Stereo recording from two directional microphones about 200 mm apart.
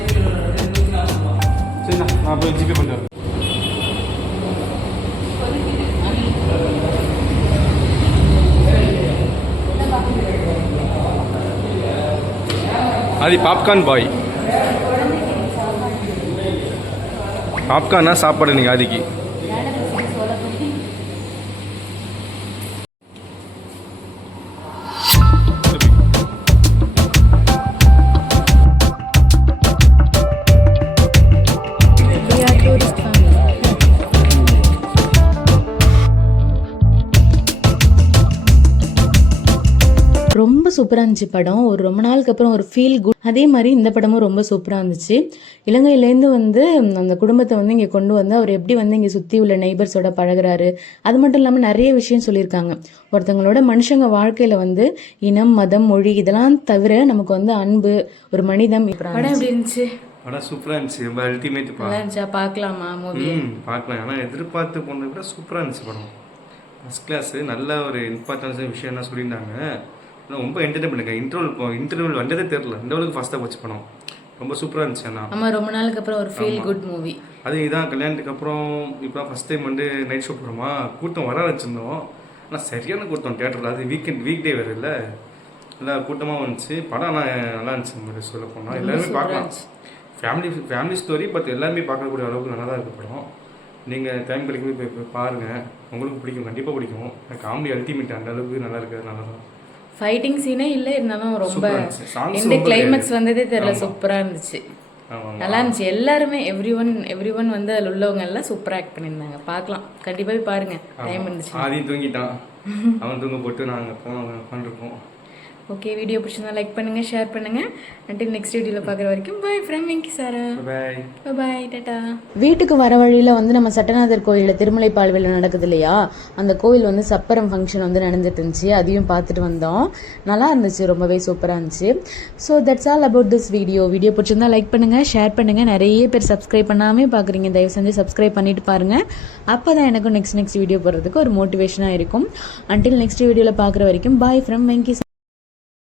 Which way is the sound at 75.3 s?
Centre (ahead or behind).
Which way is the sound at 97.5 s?
10° right (ahead or behind).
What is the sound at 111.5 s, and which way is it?
A man's voice, 10° right (ahead or behind).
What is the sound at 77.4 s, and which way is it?
Speech, 10° right (ahead or behind).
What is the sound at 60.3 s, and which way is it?
A man's voice, 10° right (ahead or behind).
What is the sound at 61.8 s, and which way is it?
A woman's voice, 5° left (ahead or behind).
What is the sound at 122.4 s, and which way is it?
A woman's voice, 35° left (ahead or behind).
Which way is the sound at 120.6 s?
5° right (ahead or behind).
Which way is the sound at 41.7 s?
35° left (ahead or behind).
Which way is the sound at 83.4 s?
10° right (ahead or behind).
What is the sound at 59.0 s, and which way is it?
A woman's voice, 10° left (ahead or behind).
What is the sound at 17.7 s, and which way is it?
A man's voice, 10° right (ahead or behind).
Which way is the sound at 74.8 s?
15° right (ahead or behind).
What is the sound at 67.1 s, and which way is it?
Speech, 10° right (ahead or behind).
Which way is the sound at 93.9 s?
10° right (ahead or behind).